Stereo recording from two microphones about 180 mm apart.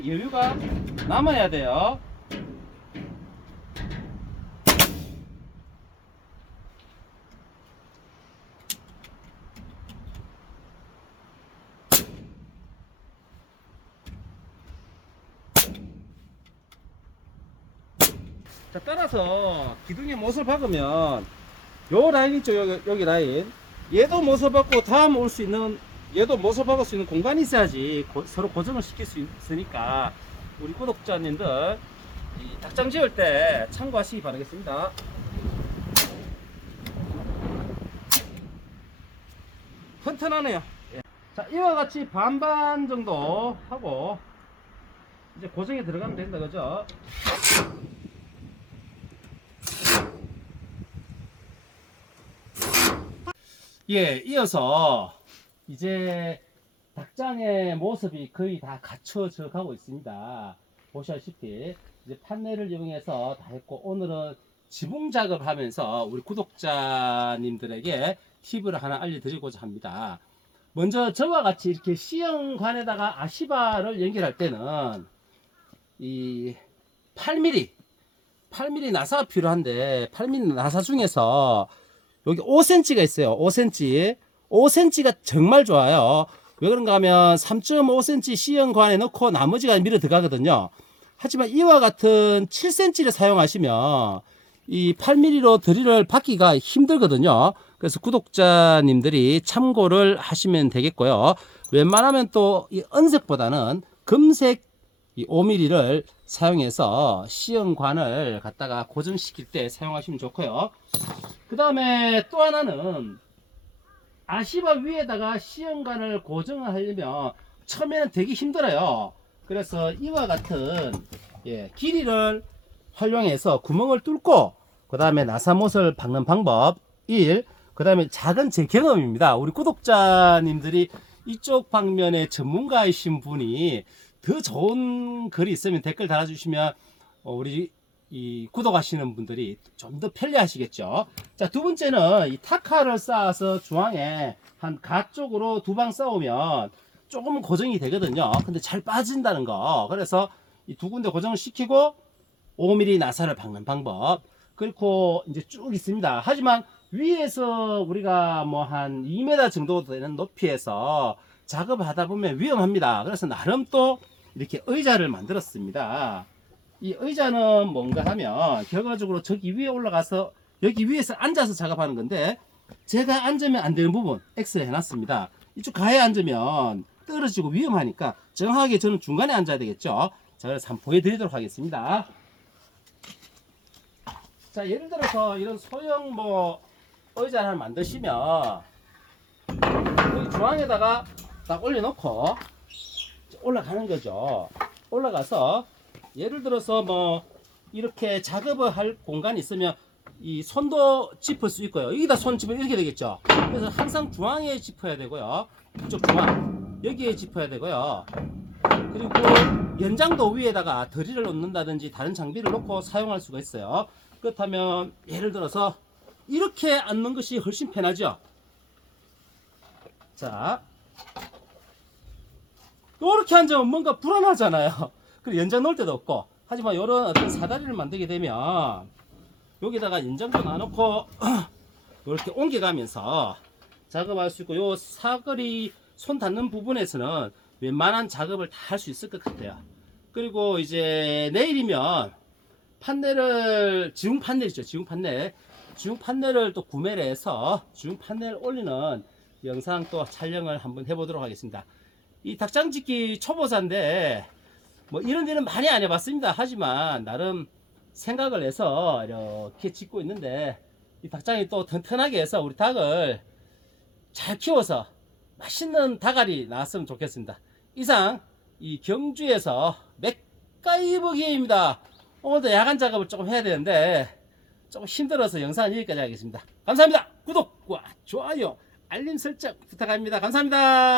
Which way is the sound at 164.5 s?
25° right (ahead or behind).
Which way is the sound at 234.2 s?
40° right (ahead or behind).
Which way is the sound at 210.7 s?
25° right (ahead or behind).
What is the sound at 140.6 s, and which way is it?
Speech, 35° right (ahead or behind).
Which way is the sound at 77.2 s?
30° right (ahead or behind).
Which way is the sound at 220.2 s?
20° right (ahead or behind).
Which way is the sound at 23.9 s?
45° right (ahead or behind).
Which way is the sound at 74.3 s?
5° right (ahead or behind).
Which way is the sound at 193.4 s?
35° right (ahead or behind).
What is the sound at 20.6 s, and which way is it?
Speech, 30° right (ahead or behind).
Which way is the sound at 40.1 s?
30° right (ahead or behind).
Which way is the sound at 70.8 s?
30° right (ahead or behind).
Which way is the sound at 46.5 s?
30° right (ahead or behind).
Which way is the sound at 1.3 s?
30° right (ahead or behind).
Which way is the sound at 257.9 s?
35° right (ahead or behind).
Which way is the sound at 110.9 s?
25° right (ahead or behind).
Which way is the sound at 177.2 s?
25° right (ahead or behind).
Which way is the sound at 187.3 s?
25° right (ahead or behind).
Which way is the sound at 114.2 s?
25° right (ahead or behind).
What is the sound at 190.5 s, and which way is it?
Speech, 25° right (ahead or behind).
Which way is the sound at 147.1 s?
30° right (ahead or behind).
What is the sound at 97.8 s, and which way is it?
Speech, 5° right (ahead or behind).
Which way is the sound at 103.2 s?
35° right (ahead or behind).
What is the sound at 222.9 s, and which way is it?
A man's voice, 25° right (ahead or behind).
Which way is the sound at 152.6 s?
40° right (ahead or behind).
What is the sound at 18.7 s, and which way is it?
Speech, 90° right.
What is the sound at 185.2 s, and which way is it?
Speech, 15° right (ahead or behind).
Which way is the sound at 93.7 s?
40° right (ahead or behind).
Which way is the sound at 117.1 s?
25° right (ahead or behind).